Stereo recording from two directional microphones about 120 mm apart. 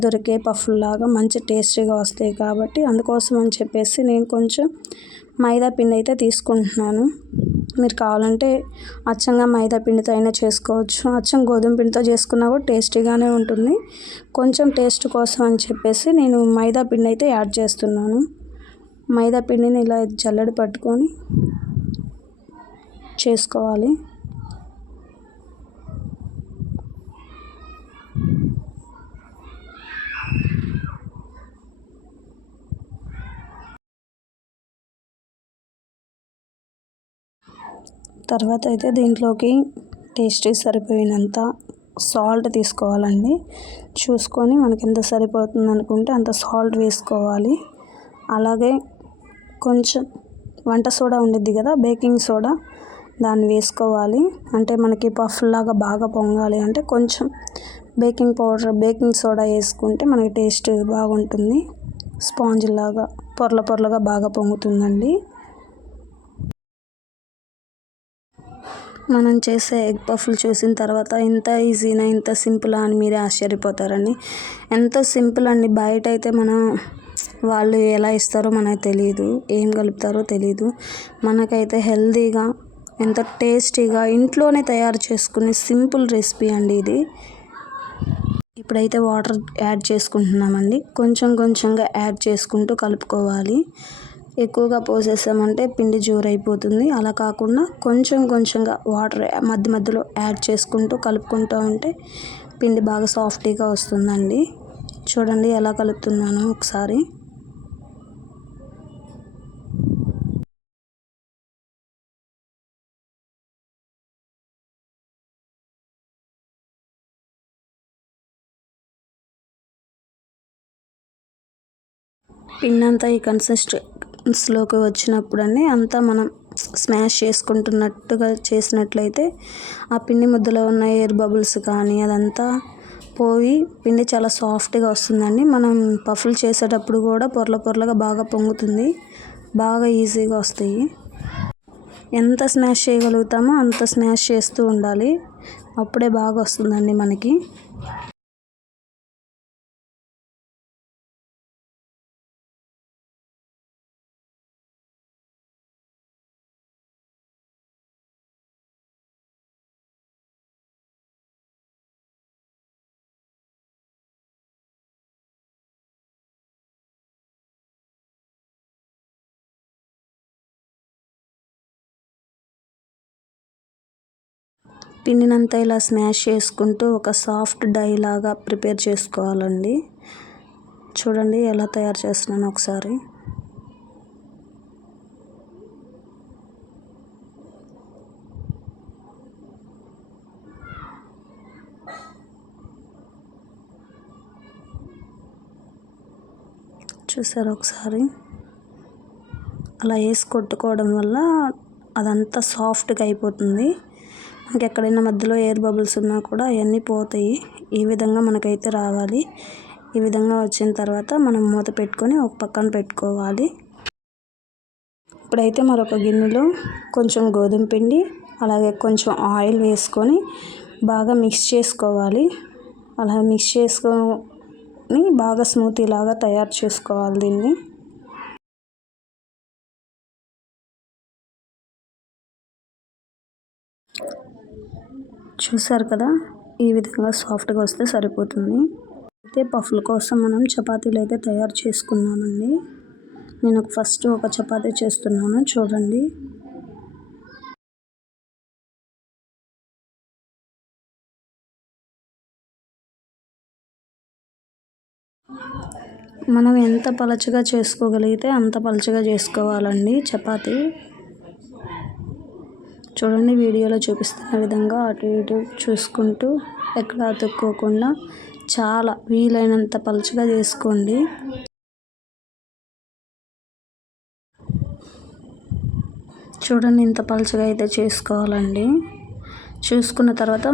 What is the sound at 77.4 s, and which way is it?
Speech, 40° left (ahead or behind).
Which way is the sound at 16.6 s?
40° left (ahead or behind).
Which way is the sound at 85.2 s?
40° left (ahead or behind).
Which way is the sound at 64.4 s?
25° left (ahead or behind).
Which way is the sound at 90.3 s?
45° left (ahead or behind).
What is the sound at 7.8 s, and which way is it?
Speech, 40° left (ahead or behind).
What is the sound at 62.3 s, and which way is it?
Speech, 35° left (ahead or behind).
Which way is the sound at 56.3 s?
40° left (ahead or behind).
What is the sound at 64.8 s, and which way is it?
A woman's voice, 45° left (ahead or behind).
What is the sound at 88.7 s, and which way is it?
Speech, 50° left (ahead or behind).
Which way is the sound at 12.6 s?
35° left (ahead or behind).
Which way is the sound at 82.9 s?
30° left (ahead or behind).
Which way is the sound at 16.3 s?
25° left (ahead or behind).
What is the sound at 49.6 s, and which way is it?
A woman's voice, 45° left (ahead or behind).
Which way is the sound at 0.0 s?
35° left (ahead or behind).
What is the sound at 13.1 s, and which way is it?
Speech, 20° left (ahead or behind).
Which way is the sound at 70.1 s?
40° left (ahead or behind).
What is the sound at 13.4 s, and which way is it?
Speech, 35° left (ahead or behind).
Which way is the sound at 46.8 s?
45° left (ahead or behind).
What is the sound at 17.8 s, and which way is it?
Speech, 25° left (ahead or behind).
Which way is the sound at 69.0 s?
55° left (ahead or behind).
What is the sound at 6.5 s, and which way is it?
Speech, 30° left (ahead or behind).